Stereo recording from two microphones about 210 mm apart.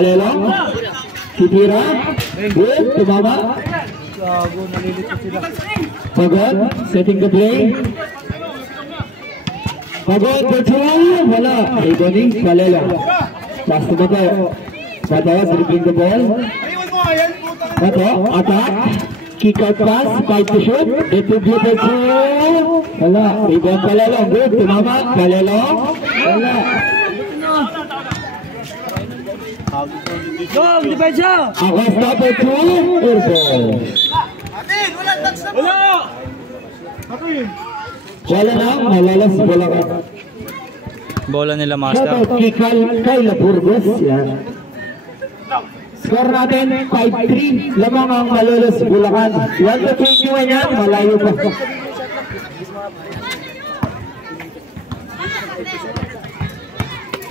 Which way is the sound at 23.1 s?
30° left (ahead or behind).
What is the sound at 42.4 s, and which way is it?
A man's voice, 20° left (ahead or behind).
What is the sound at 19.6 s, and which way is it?
Speech, 25° left (ahead or behind).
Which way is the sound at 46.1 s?
20° left (ahead or behind).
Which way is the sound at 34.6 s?
15° left (ahead or behind).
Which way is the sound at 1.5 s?
30° left (ahead or behind).